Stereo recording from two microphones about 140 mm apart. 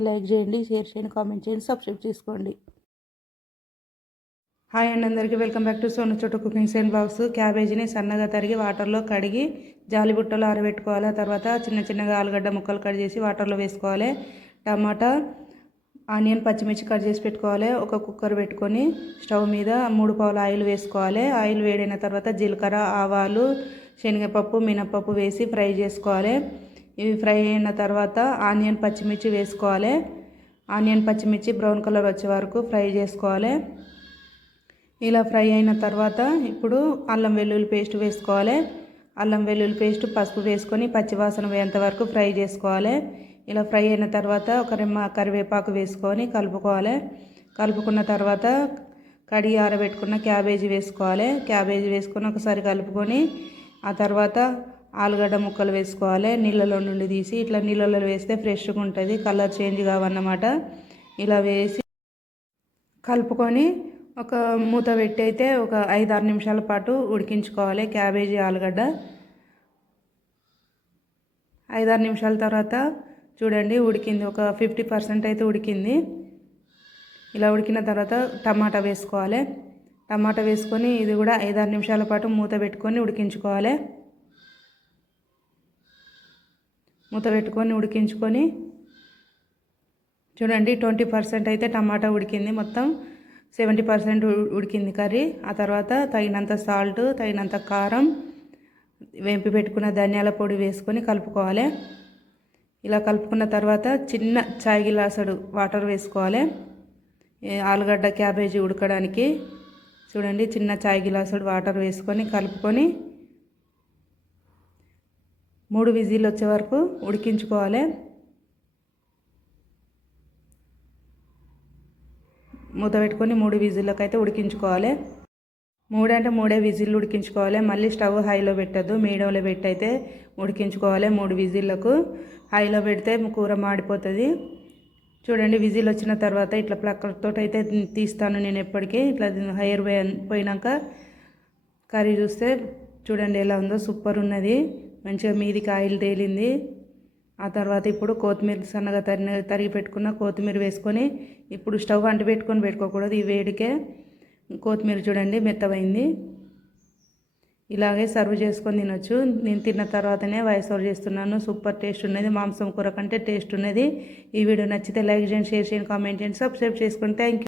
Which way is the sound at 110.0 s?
10° left (ahead or behind).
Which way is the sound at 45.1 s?
20° left (ahead or behind).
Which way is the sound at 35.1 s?
20° left (ahead or behind).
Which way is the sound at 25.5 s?
10° left (ahead or behind).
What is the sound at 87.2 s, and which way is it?
Speech, 10° left (ahead or behind).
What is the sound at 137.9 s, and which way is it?
A man's voice, 15° left (ahead or behind).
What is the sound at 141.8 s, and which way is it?
A man's voice, 15° left (ahead or behind).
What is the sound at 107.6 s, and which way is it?
A woman's voice, 15° left (ahead or behind).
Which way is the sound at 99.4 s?
10° left (ahead or behind).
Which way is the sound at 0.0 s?
30° left (ahead or behind).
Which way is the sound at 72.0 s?
5° left (ahead or behind).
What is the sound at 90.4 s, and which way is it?
Speech, 5° left (ahead or behind).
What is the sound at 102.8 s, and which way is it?
A woman's voice, 15° left (ahead or behind).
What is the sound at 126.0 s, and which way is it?
A man's voice, 20° left (ahead or behind).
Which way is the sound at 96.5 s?
10° left (ahead or behind).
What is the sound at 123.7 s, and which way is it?
A man's voice, 20° left (ahead or behind).